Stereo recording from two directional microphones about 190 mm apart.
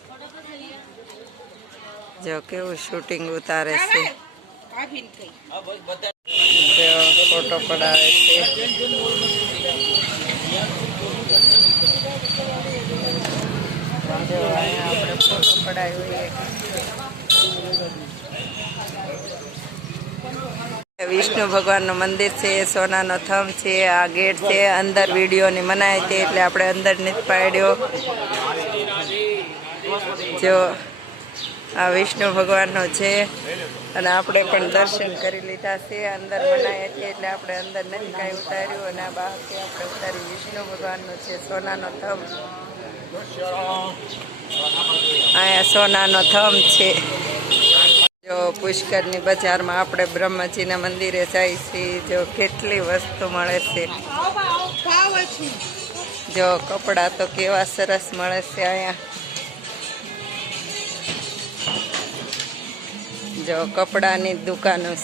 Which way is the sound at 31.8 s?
Centre (ahead or behind).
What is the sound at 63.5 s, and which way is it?
Speech, 5° right (ahead or behind).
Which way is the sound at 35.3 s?
5° left (ahead or behind).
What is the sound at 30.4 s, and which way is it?
Speech, centre (ahead or behind).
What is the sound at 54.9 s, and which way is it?
Music, 50° left (ahead or behind).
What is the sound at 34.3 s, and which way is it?
Speech, 50° left (ahead or behind).